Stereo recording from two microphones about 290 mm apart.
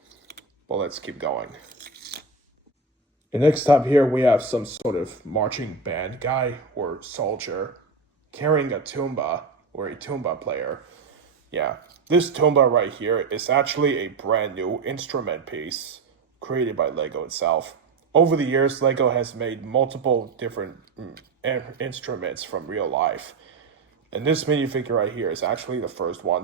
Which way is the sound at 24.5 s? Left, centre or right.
Right.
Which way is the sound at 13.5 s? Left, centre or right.
Right.